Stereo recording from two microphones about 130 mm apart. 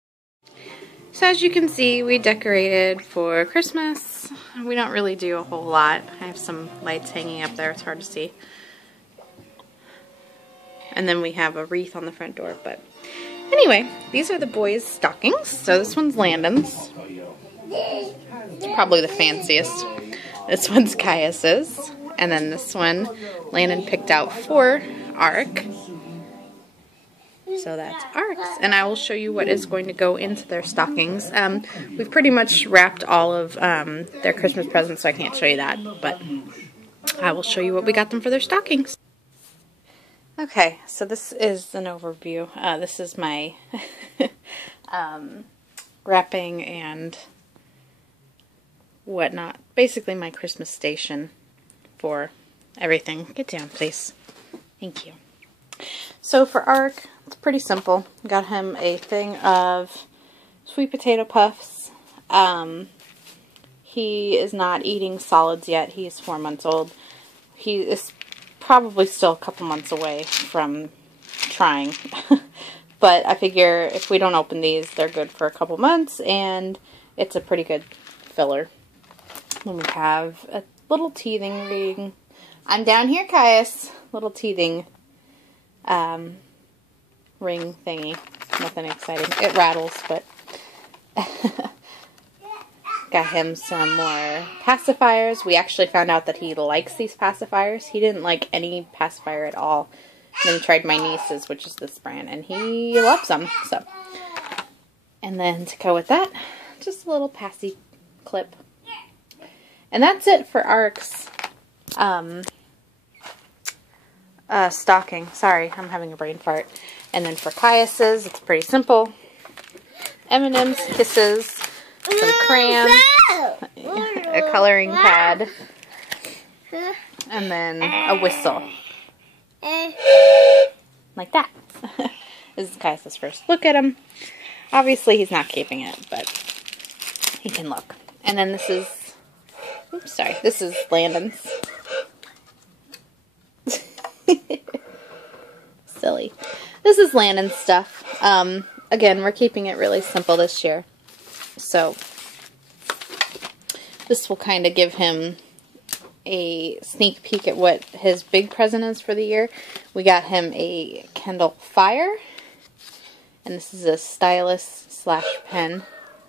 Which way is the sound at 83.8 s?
20° right (ahead or behind).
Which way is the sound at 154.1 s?
90° right.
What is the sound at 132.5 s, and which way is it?
Speech, 5° left (ahead or behind).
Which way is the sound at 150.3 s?
40° right (ahead or behind).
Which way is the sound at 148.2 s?
30° right (ahead or behind).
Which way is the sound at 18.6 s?
Centre (ahead or behind).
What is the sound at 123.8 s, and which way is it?
Cat, 45° right (ahead or behind).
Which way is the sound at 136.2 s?
65° left (ahead or behind).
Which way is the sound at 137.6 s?
5° right (ahead or behind).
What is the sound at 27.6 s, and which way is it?
A woman's voice, centre (ahead or behind).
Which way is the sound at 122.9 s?
50° right (ahead or behind).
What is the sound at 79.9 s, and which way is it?
Speech, 20° right (ahead or behind).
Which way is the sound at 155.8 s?
10° right (ahead or behind).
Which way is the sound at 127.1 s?
15° left (ahead or behind).